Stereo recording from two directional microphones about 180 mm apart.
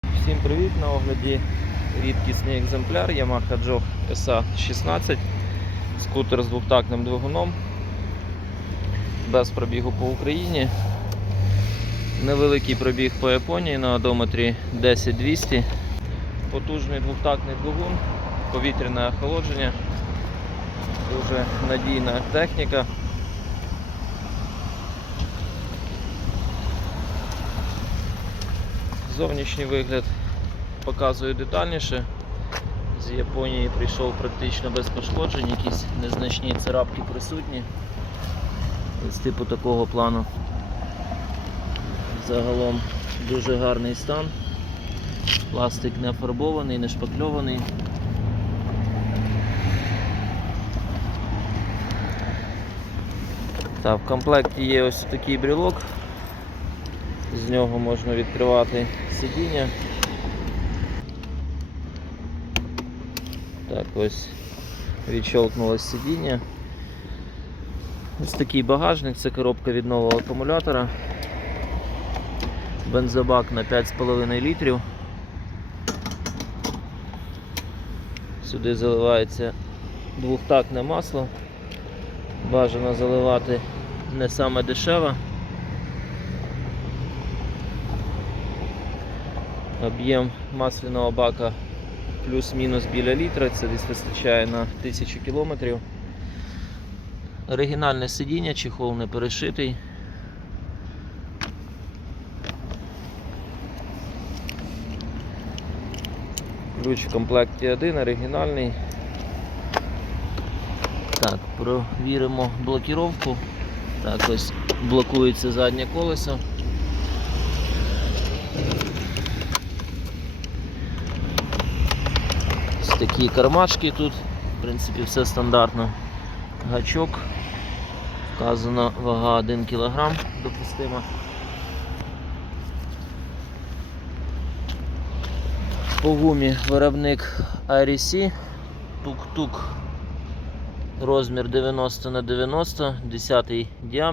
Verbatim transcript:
Всім привіт! На огляді рідкісний екземпляр Yamaha Jog ес а шістнадцять, скутер з двохтактним двигуном, без пробігу по Україні, невеликий пробіг по Японії на одометрі десять двісті, потужний двохтактний двигун, повітряне охолодження, дуже надійна техніка. Зовнішній вигляд показую детальніше. З Японії прийшов практично без пошкоджень, якісь незначні царапки присутні. З типу такого плану. Загалом дуже гарний стан. Пластик не фарбований, не шпакльований. Так, в комплекті є ось такий брелок. З нього можна відкривати сидіння. Так, ось відщолкнулось сидіння. Ось такий багажник, це коробка від нового акумулятора. Бензобак на п'ять з половиною літрів. Сюди заливається двохтактне масло. Бажано заливати не саме дешеве. Об'єм масляного бака плюс-мінус біля літра, це десь вистачає на тисячу кілометрів. Оригінальне сидіння, чехол не перешитий. Ключ в комплекті один, оригінальний. Так, провіримо блокіровку. Так, ось блокується заднє колесо. Такі кармашки тут, в принципі, все стандартно. Гачок, вказано вага один кілограм, допустима. По гумі виробник ай ар сі, тук-тук, розмір дев'яносто на дев'яносто, десятий діаметр.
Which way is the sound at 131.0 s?
40° left (ahead or behind).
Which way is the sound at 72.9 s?
15° left (ahead or behind).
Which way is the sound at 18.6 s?
5° left (ahead or behind).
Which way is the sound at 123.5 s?
30° left (ahead or behind).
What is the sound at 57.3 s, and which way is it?
Speech, 10° left (ahead or behind).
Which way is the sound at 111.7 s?
15° left (ahead or behind).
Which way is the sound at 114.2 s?
Centre (ahead or behind).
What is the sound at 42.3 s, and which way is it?
Speech, 20° right (ahead or behind).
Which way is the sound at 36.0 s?
Centre (ahead or behind).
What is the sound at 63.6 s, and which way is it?
Speech, 5° left (ahead or behind).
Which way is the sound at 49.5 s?
65° left (ahead or behind).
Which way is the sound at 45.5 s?
25° right (ahead or behind).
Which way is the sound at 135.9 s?
10° left (ahead or behind).